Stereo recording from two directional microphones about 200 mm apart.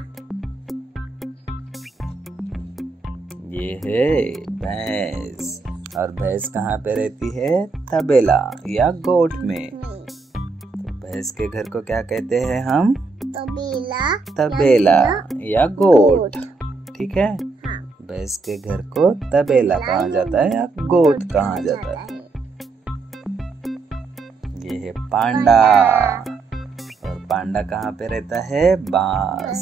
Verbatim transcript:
ये है भैंस, और भैंस कहाँ पे रहती है? तबेला या गोट में। तो भैंस के घर को क्या कहते हैं हम? तबेला, तबेला या गोट। ठीक है, भैंस के घर को तबेला कहा जाता है या गोट कहा जाता है। ये है पांडा, और पांडा कहाँ पे रहता है? बांस।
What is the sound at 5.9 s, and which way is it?
Speech, 10° right (ahead or behind).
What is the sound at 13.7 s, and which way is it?
A child's voice, 20° right (ahead or behind).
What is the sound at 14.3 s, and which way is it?
Speech, centre (ahead or behind).